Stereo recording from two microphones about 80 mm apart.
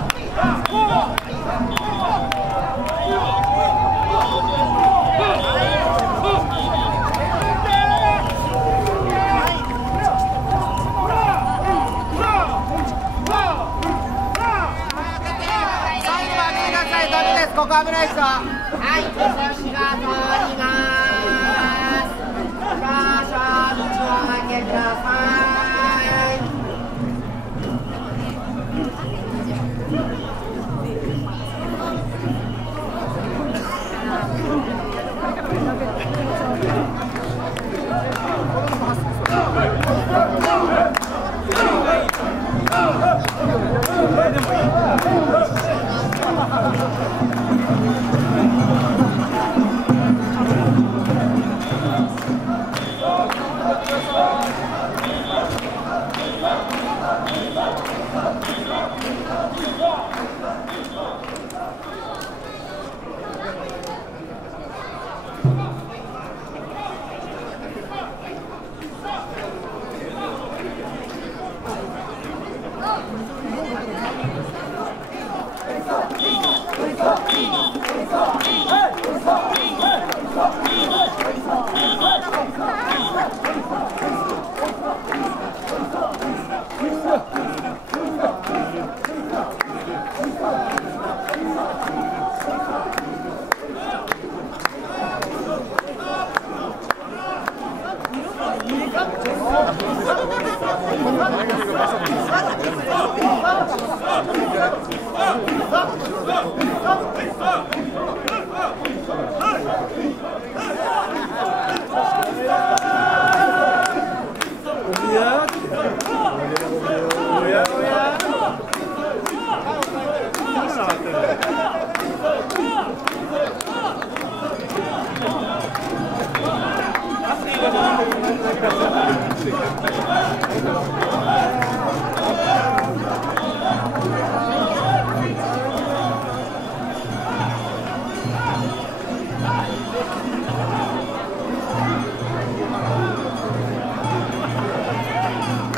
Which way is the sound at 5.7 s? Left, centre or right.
Centre.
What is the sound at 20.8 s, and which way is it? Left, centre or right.
Music, right.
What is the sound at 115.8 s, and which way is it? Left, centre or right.
Music, centre.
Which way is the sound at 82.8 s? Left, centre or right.
Left.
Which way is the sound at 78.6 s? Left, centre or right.
Left.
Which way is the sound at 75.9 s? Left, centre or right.
Left.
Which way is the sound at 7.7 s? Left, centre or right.
Centre.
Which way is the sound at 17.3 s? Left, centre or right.
Centre.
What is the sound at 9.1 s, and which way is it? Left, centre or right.
Run, centre.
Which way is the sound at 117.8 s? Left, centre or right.
Centre.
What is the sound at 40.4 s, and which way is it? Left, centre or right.
Battle cry, centre.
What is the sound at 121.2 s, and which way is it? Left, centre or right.
Chatter, centre.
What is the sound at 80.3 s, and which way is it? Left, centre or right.
Buzzer, left.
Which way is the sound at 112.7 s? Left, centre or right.
Centre.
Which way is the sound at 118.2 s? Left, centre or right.
Centre.